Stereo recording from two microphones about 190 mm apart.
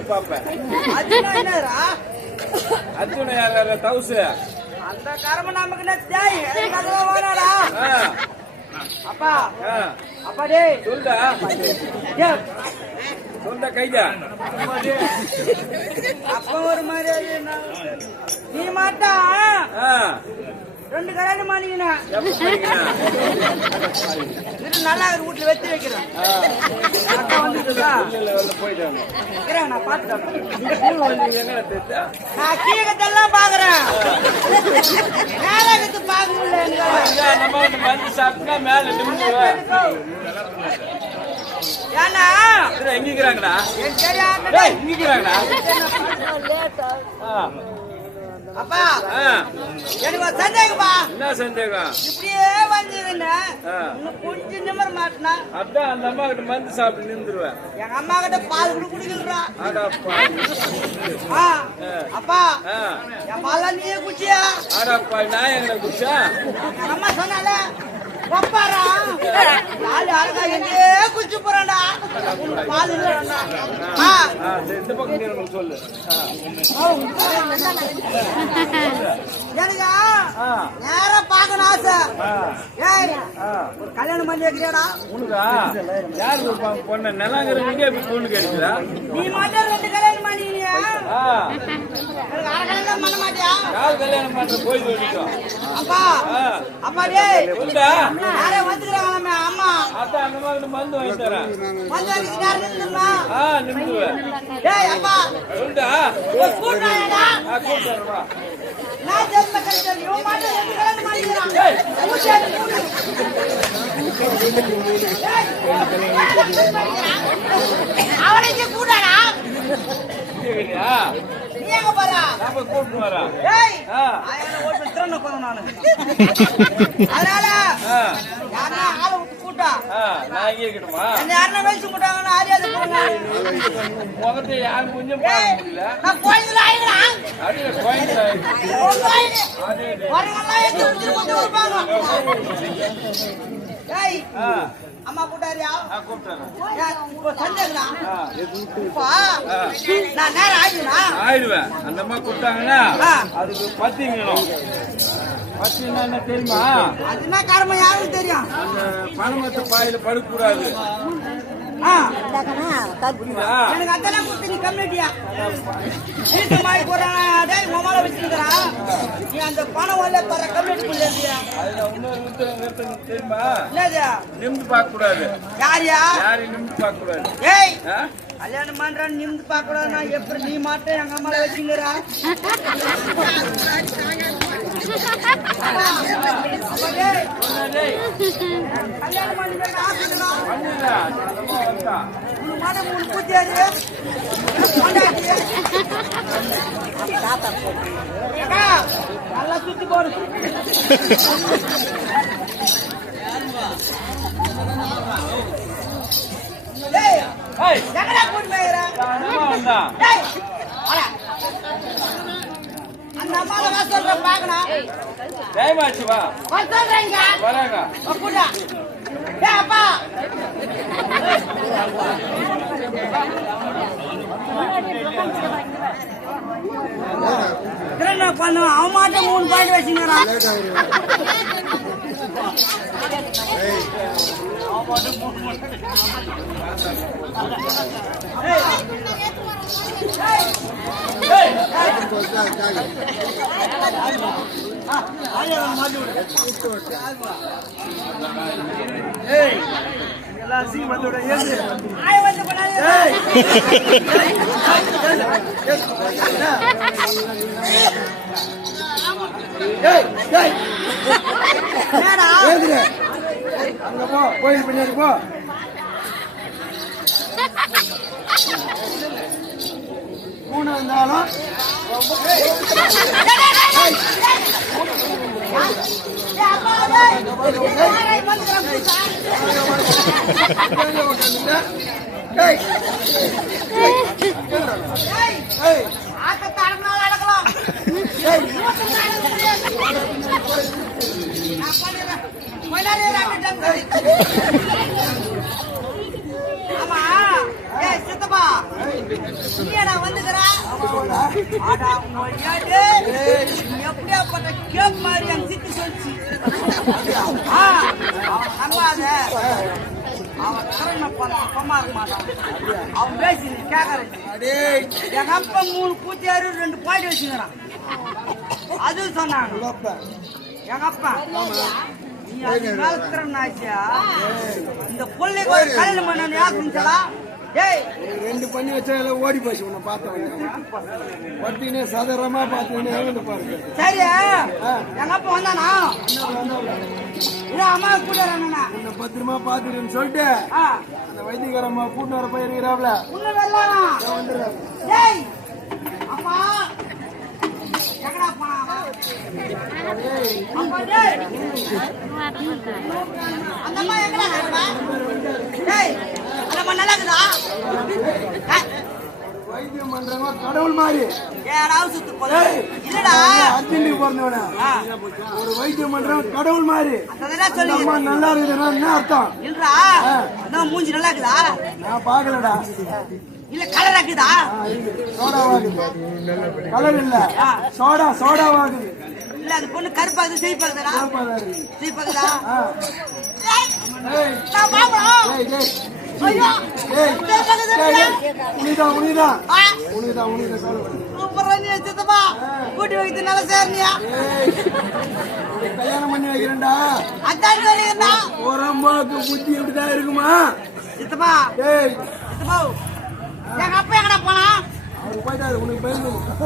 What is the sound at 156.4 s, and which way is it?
A woman's voice, 20° left (ahead or behind).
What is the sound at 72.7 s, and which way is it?
Speech, 5° right (ahead or behind).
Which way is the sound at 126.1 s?
35° left (ahead or behind).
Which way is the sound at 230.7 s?
Centre (ahead or behind).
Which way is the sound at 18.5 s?
10° right (ahead or behind).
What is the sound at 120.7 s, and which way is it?
Speech, 5° left (ahead or behind).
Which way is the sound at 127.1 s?
Centre (ahead or behind).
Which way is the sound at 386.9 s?
5° left (ahead or behind).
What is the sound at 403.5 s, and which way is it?
Speech, 5° left (ahead or behind).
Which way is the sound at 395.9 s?
10° left (ahead or behind).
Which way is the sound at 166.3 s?
10° left (ahead or behind).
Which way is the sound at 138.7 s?
Centre (ahead or behind).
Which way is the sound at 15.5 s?
15° left (ahead or behind).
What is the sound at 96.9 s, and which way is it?
Speech, centre (ahead or behind).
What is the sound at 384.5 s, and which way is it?
Jingle bell, centre (ahead or behind).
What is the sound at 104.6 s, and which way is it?
Speech, centre (ahead or behind).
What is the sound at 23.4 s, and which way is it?
Chatter, 5° left (ahead or behind).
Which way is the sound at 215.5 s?
5° left (ahead or behind).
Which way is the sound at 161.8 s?
10° left (ahead or behind).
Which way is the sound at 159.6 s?
15° left (ahead or behind).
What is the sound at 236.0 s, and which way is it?
Speech, 10° right (ahead or behind).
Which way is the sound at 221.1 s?
Centre (ahead or behind).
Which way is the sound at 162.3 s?
10° right (ahead or behind).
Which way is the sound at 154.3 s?
10° left (ahead or behind).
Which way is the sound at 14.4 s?
Centre (ahead or behind).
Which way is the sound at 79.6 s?
20° left (ahead or behind).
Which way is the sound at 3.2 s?
10° right (ahead or behind).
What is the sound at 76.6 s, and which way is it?
Speech, 15° left (ahead or behind).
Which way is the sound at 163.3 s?
10° left (ahead or behind).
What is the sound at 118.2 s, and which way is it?
Speech, 5° left (ahead or behind).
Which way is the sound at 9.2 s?
10° right (ahead or behind).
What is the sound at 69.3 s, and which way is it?
Speech, 10° left (ahead or behind).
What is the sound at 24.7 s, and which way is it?
Speech, centre (ahead or behind).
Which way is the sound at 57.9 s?
Centre (ahead or behind).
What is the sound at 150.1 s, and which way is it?
Speech, 5° right (ahead or behind).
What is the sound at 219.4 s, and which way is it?
Speech, 5° left (ahead or behind).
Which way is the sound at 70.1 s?
5° right (ahead or behind).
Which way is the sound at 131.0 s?
Centre (ahead or behind).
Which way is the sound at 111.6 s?
Centre (ahead or behind).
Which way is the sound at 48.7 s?
Centre (ahead or behind).